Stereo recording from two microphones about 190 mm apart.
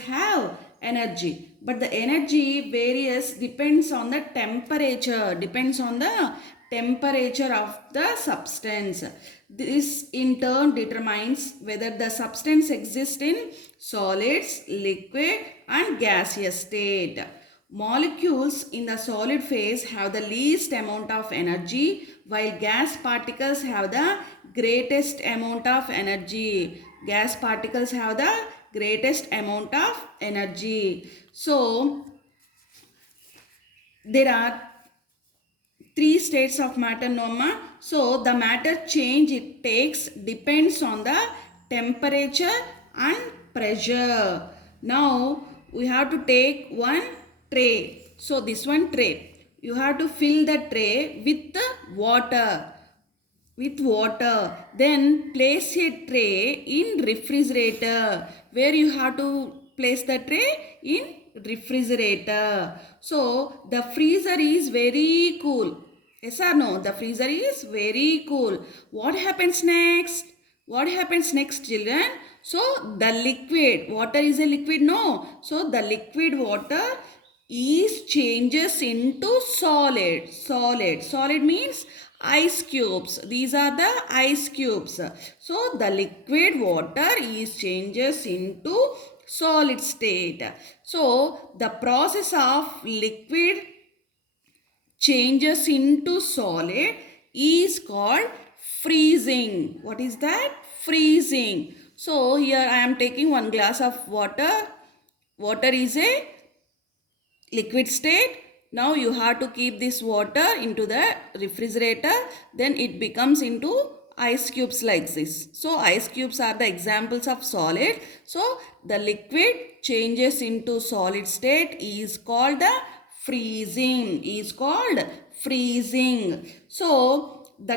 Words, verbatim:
have energy, but the energy varies depends on the temperature, depends on the temperature of the substance. This in turn determines whether the substance exists in solids, liquid and gaseous state. Molecules in the solid phase have the least amount of energy, while gas particles have the greatest amount of energy. Gas particles have the greatest amount of energy. So, there are three states of matter, Norma. So, the matter change it takes depends on the temperature and pressure. Now, we have to take one tray. So, this one tray. You have to fill the tray with the water. With water. Then place a tray in refrigerator. Where you have to place the tray? In refrigerator. So, the freezer is very cool. Yes or no? The freezer is very cool. What happens next? What happens next, children? So, the liquid. Water is a liquid? No. So, the liquid water is changes into solid. Solid. Solid means ice cubes. These are the ice cubes. So, the liquid water is changes into solid state. So, the process of liquid changes into solid is called freezing. What is that? Freezing. So, here I am taking one glass of water. Water is a liquid state. Now, you have to keep this water into the refrigerator. Then it becomes into ice cubes like this. So, ice cubes are the examples of solid. So, the liquid changes into solid state is called the freezing. Is called freezing. So, the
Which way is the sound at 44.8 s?
65° left (ahead or behind).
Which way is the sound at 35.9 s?
65° left (ahead or behind).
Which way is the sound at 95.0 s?
65° left (ahead or behind).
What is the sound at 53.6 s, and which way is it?
Speech, 70° left (ahead or behind).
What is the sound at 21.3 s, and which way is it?
Speech, 65° left (ahead or behind).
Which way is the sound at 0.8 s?
65° left (ahead or behind).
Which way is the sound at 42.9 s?
65° left (ahead or behind).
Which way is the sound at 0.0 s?
65° left (ahead or behind).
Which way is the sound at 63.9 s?
65° left (ahead or behind).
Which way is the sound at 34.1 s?
65° left (ahead or behind).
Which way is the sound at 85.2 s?
65° left (ahead or behind).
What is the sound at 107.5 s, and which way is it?
A woman's voice, 65° left (ahead or behind).